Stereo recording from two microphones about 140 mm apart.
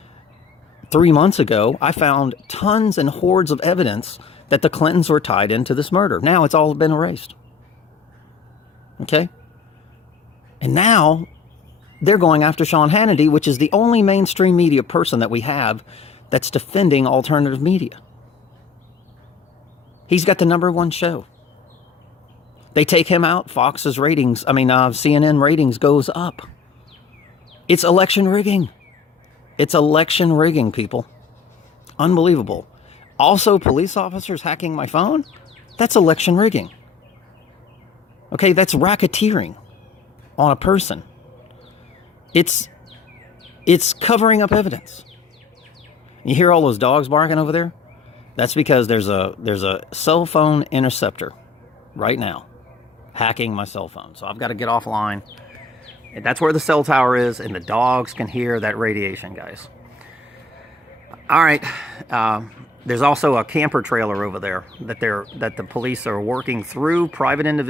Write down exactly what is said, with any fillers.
Three months ago, I found tons and hordes of evidence that the Clintons were tied into this murder. Now it's all been erased. Okay? And now they're going after Sean Hannity, which is the only mainstream media person that we have that's defending alternative media. He's got the number one show. They take him out, Fox's ratings, I mean, uh, C N N ratings goes up. It's election rigging. It's election rigging, people. Unbelievable. Also, police officers hacking my phone? That's election rigging. Okay, that's racketeering on a person. It's it's covering up evidence. You hear all those dogs barking over there? That's because there's a there's a cell phone interceptor right now hacking my cell phone. So I've got to get offline. And that's where the cell tower is, and the dogs can hear that radiation, guys. All right. Uh, there's also a camper trailer over there that they're that the police are working through private individuals.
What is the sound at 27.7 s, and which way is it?
Speech, 45° left (ahead or behind).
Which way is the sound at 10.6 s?
55° left (ahead or behind).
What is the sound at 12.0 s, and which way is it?
Speech, 45° left (ahead or behind).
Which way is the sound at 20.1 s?
50° left (ahead or behind).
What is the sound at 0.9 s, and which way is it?
Speech, 50° left (ahead or behind).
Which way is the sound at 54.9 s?
5° left (ahead or behind).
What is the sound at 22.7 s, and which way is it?
Speech, 45° left (ahead or behind).